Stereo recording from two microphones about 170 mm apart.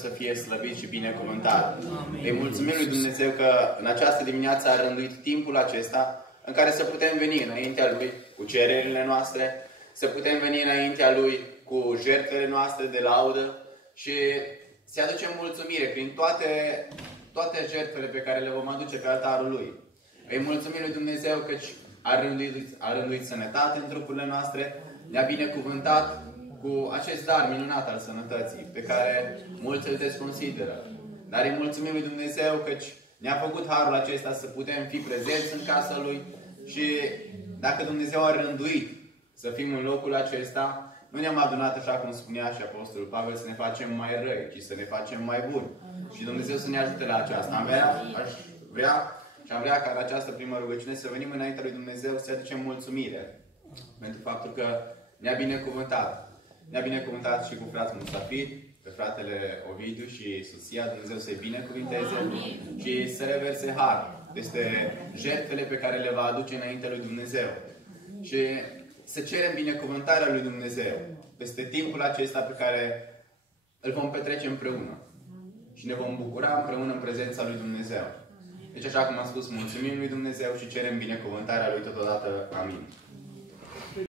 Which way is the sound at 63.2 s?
55° left (ahead or behind).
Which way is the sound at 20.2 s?
55° left (ahead or behind).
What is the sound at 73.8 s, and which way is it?
A man's voice, 55° left (ahead or behind).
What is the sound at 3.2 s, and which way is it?
A man's voice, 55° left (ahead or behind).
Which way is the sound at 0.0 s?
55° left (ahead or behind).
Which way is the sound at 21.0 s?
55° left (ahead or behind).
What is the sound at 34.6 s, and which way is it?
A man's voice, 55° left (ahead or behind).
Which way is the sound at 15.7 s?
55° left (ahead or behind).